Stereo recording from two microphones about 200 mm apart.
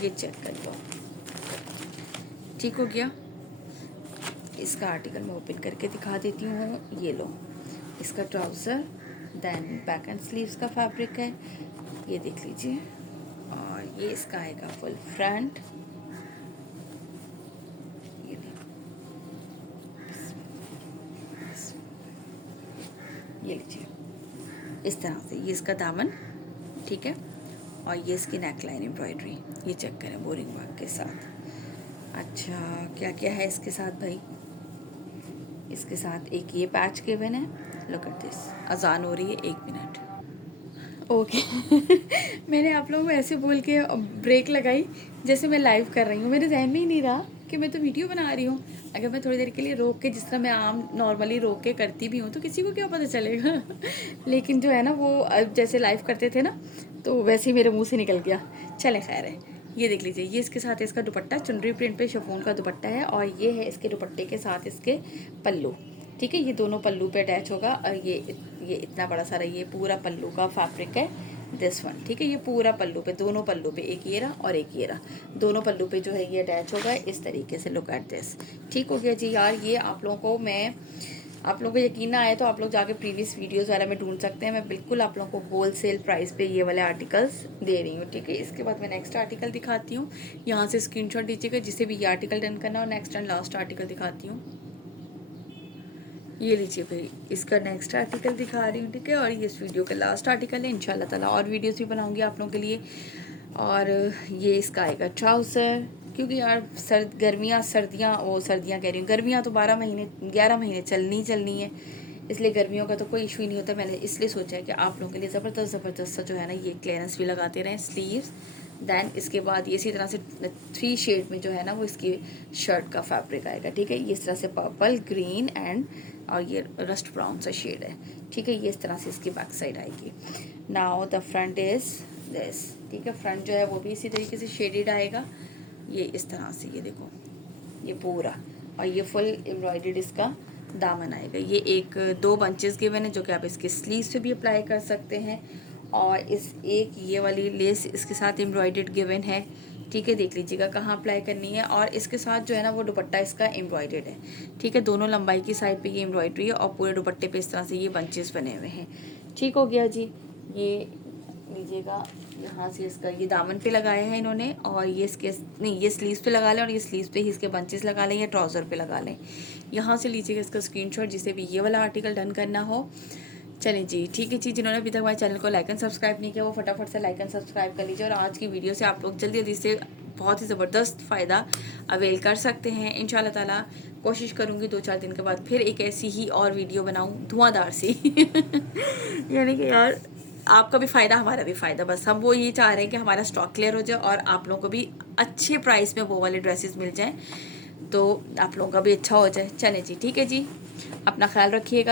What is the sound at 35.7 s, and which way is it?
A woman's voice, 45° left (ahead or behind).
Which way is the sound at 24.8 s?
45° left (ahead or behind).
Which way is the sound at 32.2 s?
45° left (ahead or behind).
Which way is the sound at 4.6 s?
50° left (ahead or behind).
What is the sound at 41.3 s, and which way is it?
Speech, 25° left (ahead or behind).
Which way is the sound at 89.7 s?
50° left (ahead or behind).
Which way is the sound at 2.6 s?
55° left (ahead or behind).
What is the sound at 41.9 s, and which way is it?
A woman's voice, 45° left (ahead or behind).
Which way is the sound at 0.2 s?
50° left (ahead or behind).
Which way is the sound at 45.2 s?
50° left (ahead or behind).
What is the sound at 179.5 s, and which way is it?
A woman's voice, 60° left (ahead or behind).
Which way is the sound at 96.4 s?
55° left (ahead or behind).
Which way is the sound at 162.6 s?
45° left (ahead or behind).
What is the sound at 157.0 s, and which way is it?
A woman's voice, 60° left (ahead or behind).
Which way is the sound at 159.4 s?
30° left (ahead or behind).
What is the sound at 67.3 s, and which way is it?
A woman's voice, 40° left (ahead or behind).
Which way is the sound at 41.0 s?
40° left (ahead or behind).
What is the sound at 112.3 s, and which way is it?
A woman's voice, 45° left (ahead or behind).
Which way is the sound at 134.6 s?
50° left (ahead or behind).